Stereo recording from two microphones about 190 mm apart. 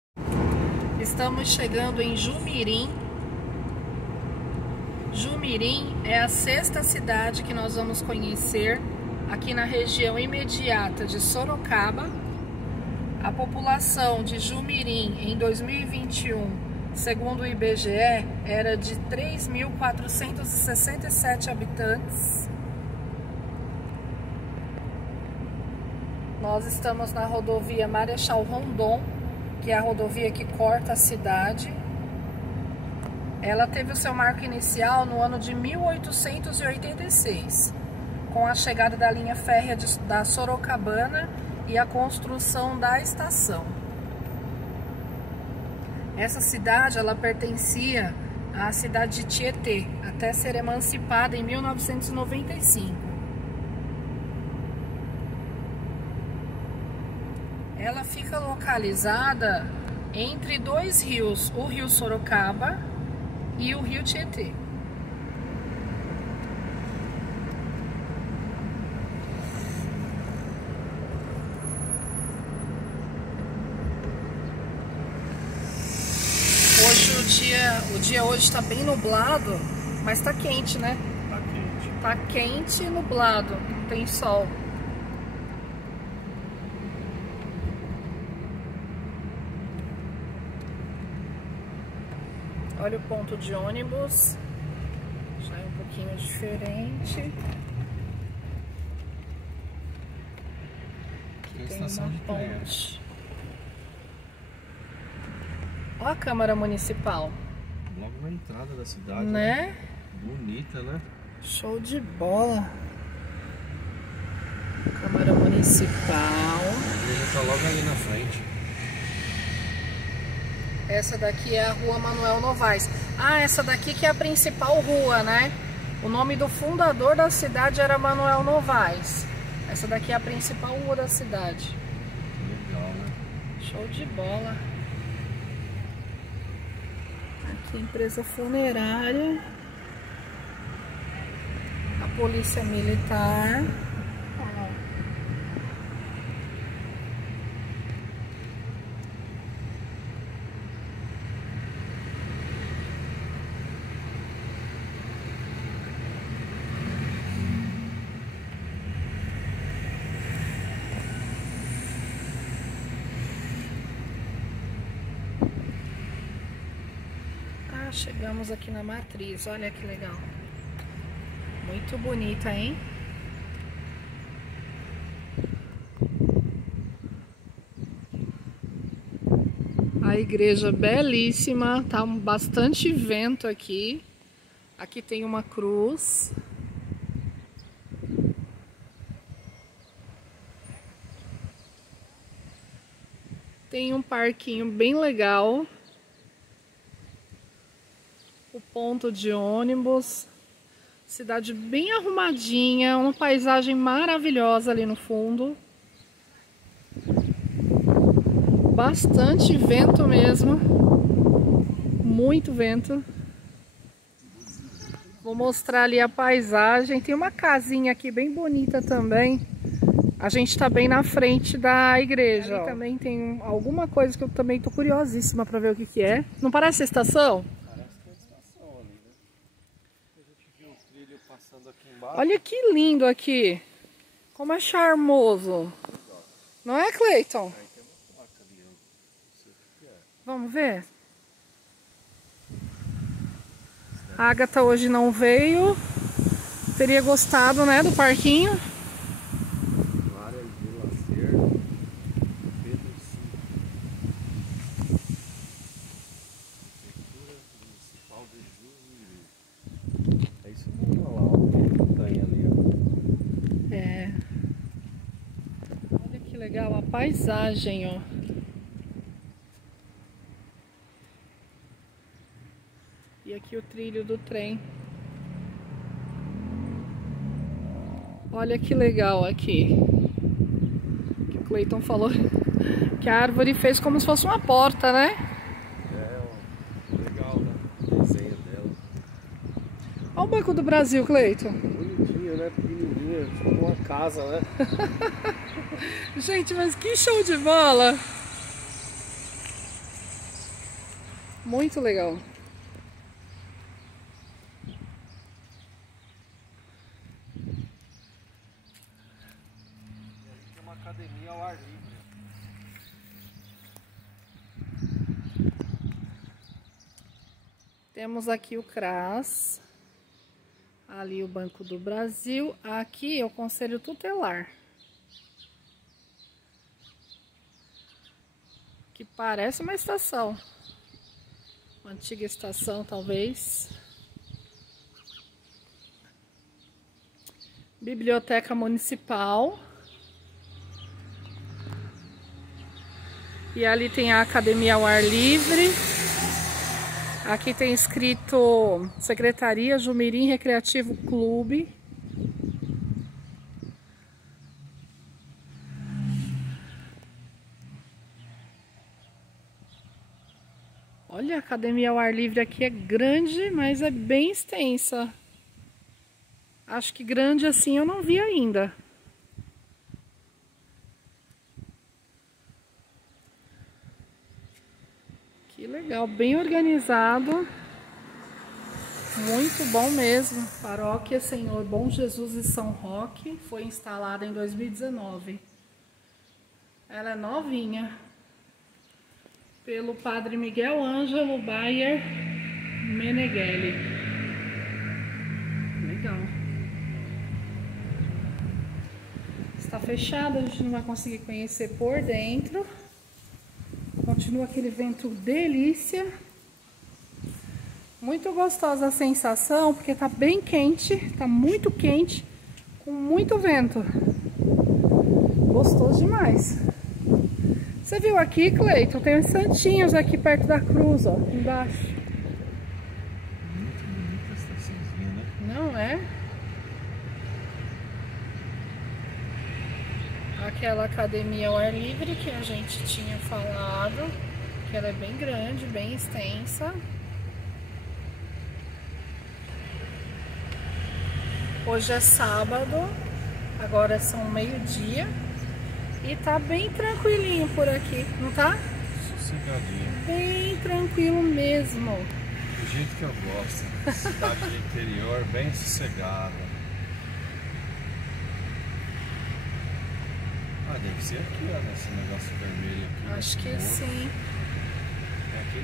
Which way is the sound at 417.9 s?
5° right (ahead or behind).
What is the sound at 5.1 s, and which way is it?
Speech, 5° right (ahead or behind).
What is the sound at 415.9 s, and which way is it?
A woman's voice, 10° right (ahead or behind).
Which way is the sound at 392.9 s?
Centre (ahead or behind).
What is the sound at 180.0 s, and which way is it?
Speech, centre (ahead or behind).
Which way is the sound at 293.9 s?
20° right (ahead or behind).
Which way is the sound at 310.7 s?
5° left (ahead or behind).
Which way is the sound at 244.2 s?
5° right (ahead or behind).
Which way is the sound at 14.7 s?
5° right (ahead or behind).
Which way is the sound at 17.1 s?
5° right (ahead or behind).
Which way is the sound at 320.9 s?
5° left (ahead or behind).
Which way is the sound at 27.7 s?
5° right (ahead or behind).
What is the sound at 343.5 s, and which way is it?
Speech, 10° right (ahead or behind).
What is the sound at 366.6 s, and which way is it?
Speech, 5° left (ahead or behind).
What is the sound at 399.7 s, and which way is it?
A woman's voice, centre (ahead or behind).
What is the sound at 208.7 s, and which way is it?
Speech, centre (ahead or behind).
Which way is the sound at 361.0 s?
5° left (ahead or behind).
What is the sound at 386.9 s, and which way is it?
A woman's voice, 5° right (ahead or behind).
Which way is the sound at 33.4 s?
10° right (ahead or behind).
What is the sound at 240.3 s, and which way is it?
Speech, 10° right (ahead or behind).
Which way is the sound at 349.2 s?
10° right (ahead or behind).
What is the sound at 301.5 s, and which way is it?
Speech, centre (ahead or behind).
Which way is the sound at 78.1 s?
10° left (ahead or behind).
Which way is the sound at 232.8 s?
5° left (ahead or behind).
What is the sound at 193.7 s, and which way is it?
Speech, centre (ahead or behind).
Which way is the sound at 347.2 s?
5° right (ahead or behind).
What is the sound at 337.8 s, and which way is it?
Speech, 5° left (ahead or behind).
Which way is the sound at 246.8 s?
15° right (ahead or behind).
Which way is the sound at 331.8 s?
5° left (ahead or behind).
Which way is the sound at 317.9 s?
Centre (ahead or behind).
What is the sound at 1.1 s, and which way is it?
Speech, 5° right (ahead or behind).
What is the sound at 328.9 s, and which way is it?
A woman's voice, 5° left (ahead or behind).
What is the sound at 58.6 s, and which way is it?
Speech, centre (ahead or behind).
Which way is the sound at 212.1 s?
5° right (ahead or behind).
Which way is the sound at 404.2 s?
10° right (ahead or behind).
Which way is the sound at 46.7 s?
10° right (ahead or behind).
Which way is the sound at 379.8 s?
5° right (ahead or behind).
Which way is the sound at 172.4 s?
Centre (ahead or behind).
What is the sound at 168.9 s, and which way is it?
Speech, 5° left (ahead or behind).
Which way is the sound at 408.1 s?
5° right (ahead or behind).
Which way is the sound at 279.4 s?
5° right (ahead or behind).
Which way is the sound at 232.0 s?
5° left (ahead or behind).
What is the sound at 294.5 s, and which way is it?
Speech, centre (ahead or behind).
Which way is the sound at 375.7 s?
Centre (ahead or behind).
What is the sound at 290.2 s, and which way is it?
Speech, centre (ahead or behind).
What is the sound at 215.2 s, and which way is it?
Speech, 5° right (ahead or behind).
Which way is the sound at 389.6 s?
Centre (ahead or behind).